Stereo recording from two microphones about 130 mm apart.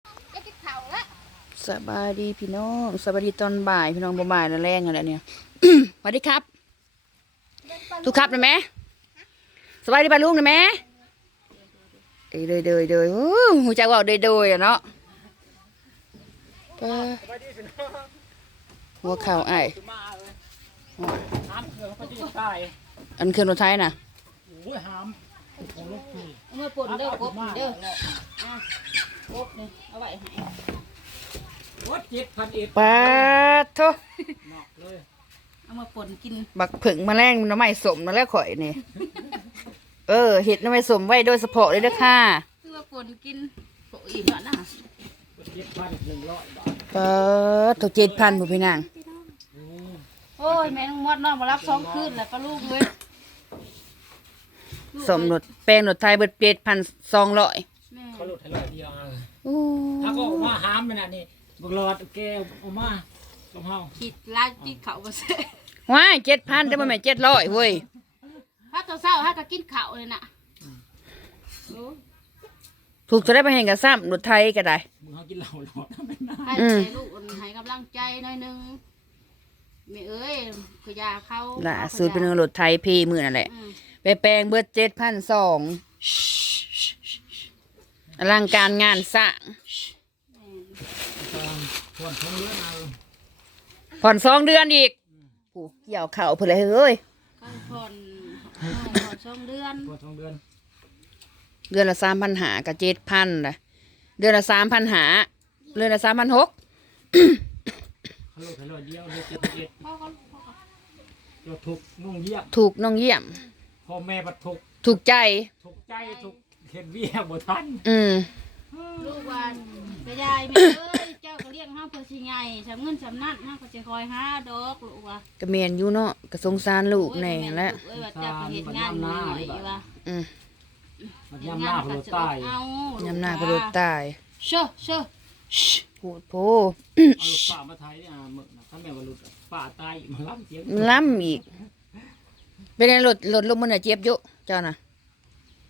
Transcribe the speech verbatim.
สบายดีพี่น้องสบายดีตอนบ่ายพี่น้องบ่ายแล้วแรงอะไรเนี่ย สวัสดีครับทุกครับนะแม่สบายดีป่ะลุงนะแม่เดยเดยเดยเดยหูจักว่าเดยเดยอ่ะเนาะหัวเข่าไอ้อันเครื่องรถไทยน่ะเมื่อปนเด้อกบเด้อกบนี่เอาไว้ให้ปลาโถ่เอามาปนกินบักผึ่งมาแรงน้ำไม้สมมาแล้วข่อยนี่เออเห็ดน้ำไม้สมไว้โดยเฉพาะเลยนะค่ะคือว่าปนกินโปอีกแล้วนะปลาตัวเจ็ดพันบุพี่นางโอ้ยแม่น้องมดน้องมารับสองคืนแล้วปลาลูกเลยสมหนดแป้งหนดไทยเบิดเจ็ดพันสองร้อยเขาหลุดให้ร้อยเดียวถ้าก็ออกมาหามไปน่ะนี่บุกหลอดแกออกมาลงห้องคิดลากินเขาบ่เซ่ว้ายเจ็ดพันแต่มันไม่เจ็ดร้อยเว้ยถ้าตัวเศร้าถ้าก็กินเขาเลยน่ะถูกจะได้ไปแห่งกับซ้ำหนดไทยก็ได้มึงเขากินเหล้าหลอดให้ลูกให้กำลังใจหน่อยนึงแม่เอ้ยขยาเขาล่ะซื้อเป็นหนดไทยพี่มือนั่นแหละไปแปลงเบิดเจ็ดพันสองอลังการงานสร้างผ่อนสองเดือนอีกผู้เกี่ยวเข่าเพื่ออะไรเฮ้ยผ่อนผ่อนสองเดือนผ่อนสองเดือนเดือนละสามพันหากับเจ็ดพันนะเดือนละสามพันหาเดือนละสามพันหกถูกน้องเยี่ยมถูกน้องเยี่ยมพ่อแม่บัดถูกถูกใจถูกใจถูกเห็นเบี้ยบ่ทันอืมลูกวันกระยายแม่เอ้ยเจ้าก็เลี้ยงห้าเพื่อสิไงสำเงินสำนักห้าก็จะคอยหาดอกลูกว่ะกระเมียนอยู่เนาะกระสงสารลูกแน่แล้วเอ้ยว่าเจ้าก็เห็นงานหน่อยว่ะอืมยำหน้าพลุตายยำหน้าพลุตายเชื่อเชื่อพูดโผเอาป่ามาไทยเนี่ยหมึกนะถ้าแม่ว่าหลุดป่าตายมันล้ำเสียงล้ำอีกเป็นไงหลุดหลุดลงมันอะเจี๊ยบเยอะเจ้าน่ะ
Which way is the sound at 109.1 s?
15° left (ahead or behind).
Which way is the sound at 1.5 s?
15° left (ahead or behind).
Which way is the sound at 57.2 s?
15° left (ahead or behind).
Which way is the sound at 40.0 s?
15° right (ahead or behind).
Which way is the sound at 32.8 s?
30° right (ahead or behind).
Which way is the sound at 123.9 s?
40° right (ahead or behind).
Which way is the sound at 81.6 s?
15° right (ahead or behind).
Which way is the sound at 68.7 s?
30° right (ahead or behind).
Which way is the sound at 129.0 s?
20° left (ahead or behind).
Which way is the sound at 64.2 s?
30° right (ahead or behind).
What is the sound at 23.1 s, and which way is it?
Speech, 20° left (ahead or behind).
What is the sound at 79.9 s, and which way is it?
Child singing, 30° right (ahead or behind).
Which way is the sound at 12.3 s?
30° right (ahead or behind).